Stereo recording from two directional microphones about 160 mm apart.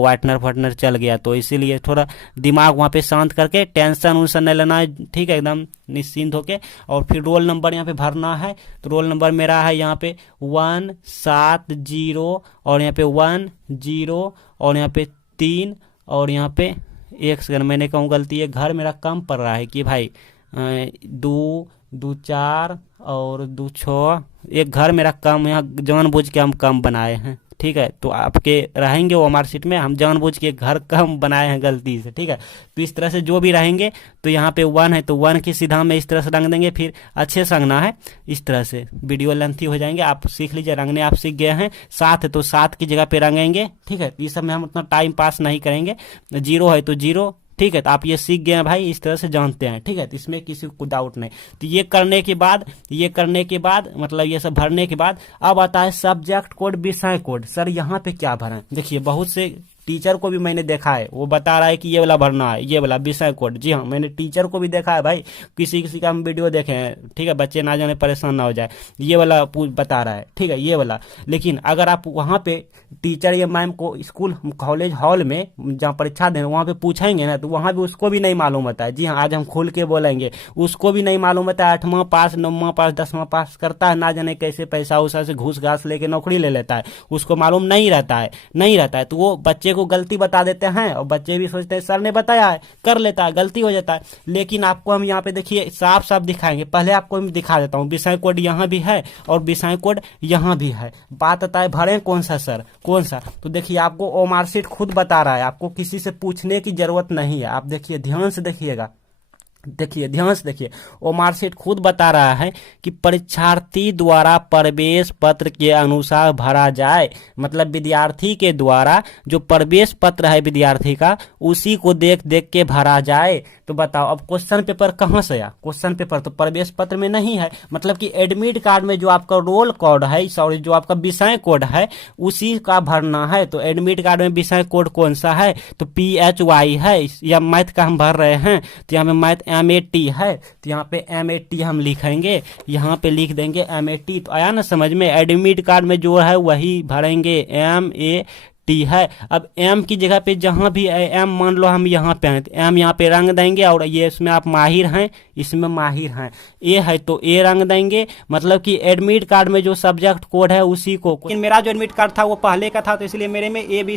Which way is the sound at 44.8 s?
45° left (ahead or behind).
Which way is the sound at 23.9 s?
60° left (ahead or behind).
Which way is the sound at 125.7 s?
15° left (ahead or behind).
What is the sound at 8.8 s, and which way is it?
Speech, 50° left (ahead or behind).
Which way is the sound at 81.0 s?
20° left (ahead or behind).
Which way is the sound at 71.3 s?
35° left (ahead or behind).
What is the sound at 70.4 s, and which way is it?
Speech, 25° left (ahead or behind).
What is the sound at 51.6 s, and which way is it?
Speech, 45° left (ahead or behind).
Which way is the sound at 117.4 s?
20° left (ahead or behind).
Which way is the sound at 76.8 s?
35° left (ahead or behind).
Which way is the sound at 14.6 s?
50° left (ahead or behind).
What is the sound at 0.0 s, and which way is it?
Speech, 75° left (ahead or behind).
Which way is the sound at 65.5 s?
40° left (ahead or behind).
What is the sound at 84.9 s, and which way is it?
Speech, 35° left (ahead or behind).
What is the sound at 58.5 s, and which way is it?
Speech, 35° left (ahead or behind).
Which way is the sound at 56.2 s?
15° left (ahead or behind).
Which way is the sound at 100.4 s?
25° left (ahead or behind).